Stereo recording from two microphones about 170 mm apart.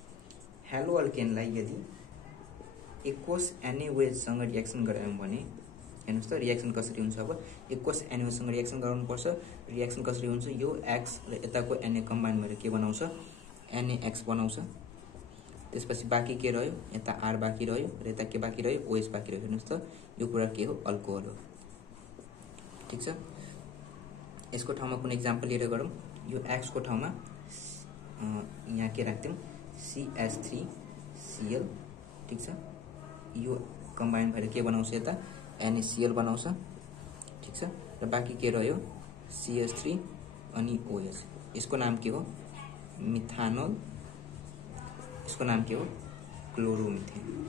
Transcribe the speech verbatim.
Hello अल्केनलाई यदि एक कोष एनएओएचसँग रिएक्सन गरायौं भने हेर्नुस् त रिएक्सन कसरी हुन्छ। अब एक कोष एनएओएचसँग रिएक्सन गराउनु पर्छ। रिएक्सन कसरी हुन्छ, यो एक्स र यताको एनए कम्बाइन गरेर के बनाउँछ, एनएएक्स बनाउँछ। त्यसपछि बाँकी के रह्यो, यता आर बाँकी रह्यो र यता के बाँकी रह्यो, ओएच बाँकी रह्यो। हेर्नुस् त यो कुरा के हो, अल्कोहल हो। ठीक छ, यसको ठाउँमा कुनै एक्जाम्पल लिएर गरौँ। यो एक्स को ठाउँमा यहाँ के राख्दियौँ, C H three C L. ठीक छ, यो कम्बाइन भएर के बनाउँछ, यता एनएसीएल बनाउँछ। ठीक छ, र बाँकी के रह्यो, सी एच थ्री अनि ओएच। यसको नाम के हो, मिथानोल। यसको नाम के हो, क्लोरोमिथेन।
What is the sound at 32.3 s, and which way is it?
Speech, 45° right (ahead or behind).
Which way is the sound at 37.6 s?
35° right (ahead or behind).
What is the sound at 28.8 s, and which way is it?
Speech, 45° right (ahead or behind).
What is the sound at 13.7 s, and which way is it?
Speech, 35° right (ahead or behind).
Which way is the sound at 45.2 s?
40° right (ahead or behind).